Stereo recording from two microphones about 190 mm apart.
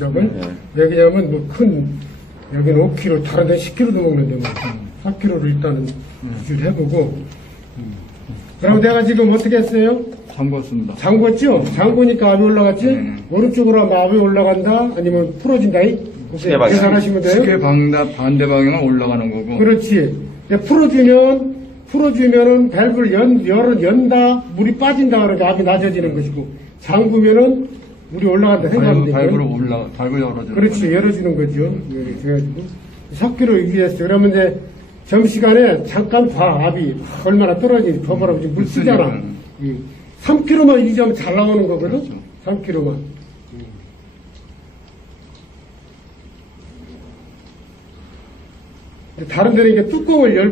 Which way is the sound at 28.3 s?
55° left (ahead or behind).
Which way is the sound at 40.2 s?
60° left (ahead or behind).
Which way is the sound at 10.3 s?
35° left (ahead or behind).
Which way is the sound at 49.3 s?
60° left (ahead or behind).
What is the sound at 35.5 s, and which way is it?
A man's voice, 50° left (ahead or behind).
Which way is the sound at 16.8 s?
55° left (ahead or behind).